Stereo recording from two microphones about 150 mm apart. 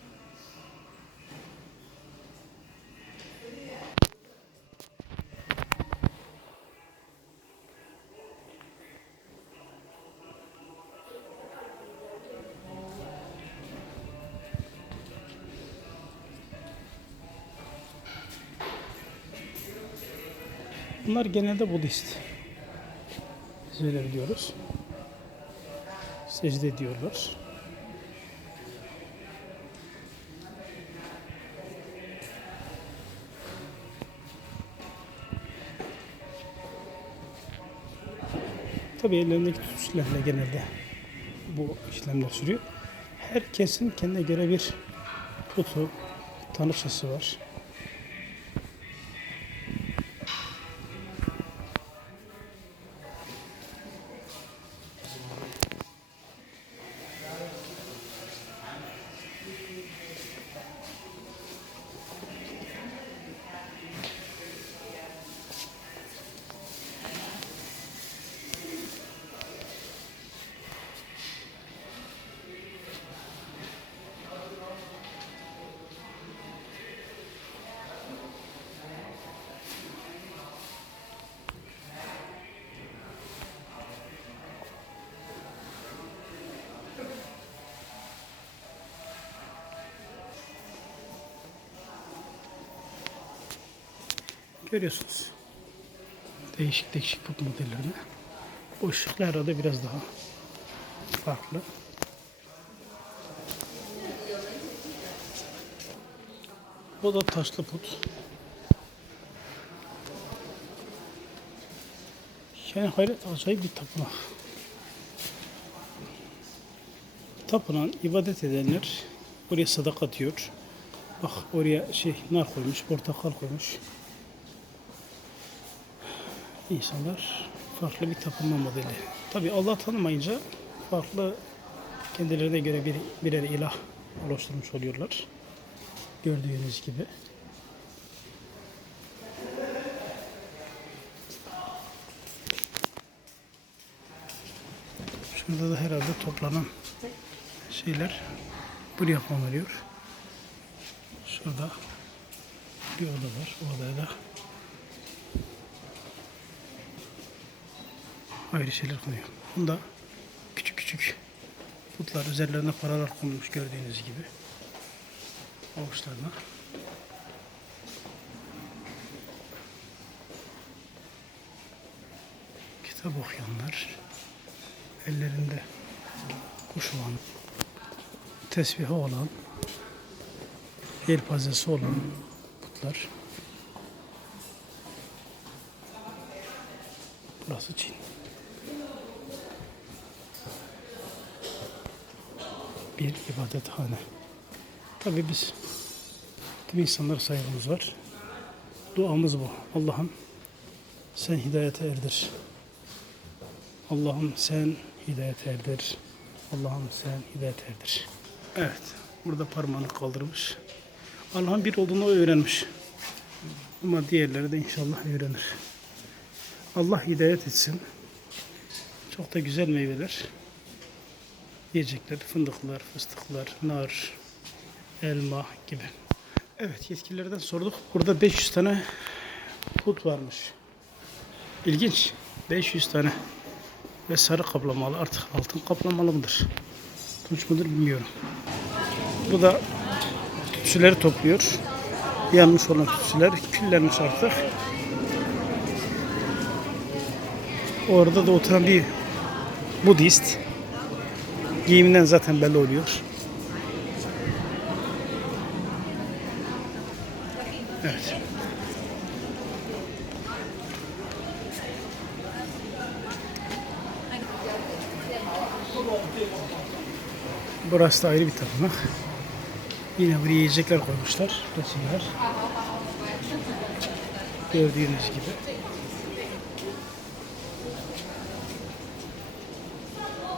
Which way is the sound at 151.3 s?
40° right (ahead or behind).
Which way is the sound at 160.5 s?
Centre (ahead or behind).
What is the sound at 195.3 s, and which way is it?
Speech, 10° right (ahead or behind).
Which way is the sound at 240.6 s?
Centre (ahead or behind).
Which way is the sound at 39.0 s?
10° left (ahead or behind).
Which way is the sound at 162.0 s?
Centre (ahead or behind).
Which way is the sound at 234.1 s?
10° right (ahead or behind).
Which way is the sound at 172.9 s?
5° right (ahead or behind).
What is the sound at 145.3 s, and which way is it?
Speech, 20° right (ahead or behind).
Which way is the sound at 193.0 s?
10° left (ahead or behind).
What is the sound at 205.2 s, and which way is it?
Speech, 10° left (ahead or behind).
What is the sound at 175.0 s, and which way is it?
Speech, 10° right (ahead or behind).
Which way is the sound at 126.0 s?
10° right (ahead or behind).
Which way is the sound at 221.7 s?
Centre (ahead or behind).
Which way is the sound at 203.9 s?
5° left (ahead or behind).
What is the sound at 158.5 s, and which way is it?
Speech, 10° right (ahead or behind).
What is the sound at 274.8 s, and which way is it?
Speech, 10° left (ahead or behind).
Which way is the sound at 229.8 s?
30° left (ahead or behind).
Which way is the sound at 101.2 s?
15° right (ahead or behind).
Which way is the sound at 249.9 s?
30° right (ahead or behind).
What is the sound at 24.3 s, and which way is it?
Speech, 65° left (ahead or behind).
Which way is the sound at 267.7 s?
20° right (ahead or behind).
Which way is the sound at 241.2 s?
25° right (ahead or behind).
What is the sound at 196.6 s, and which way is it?
Speech, 5° right (ahead or behind).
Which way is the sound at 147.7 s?
5° right (ahead or behind).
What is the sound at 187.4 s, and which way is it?
Speech, 10° left (ahead or behind).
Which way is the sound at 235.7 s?
10° left (ahead or behind).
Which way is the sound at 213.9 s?
10° right (ahead or behind).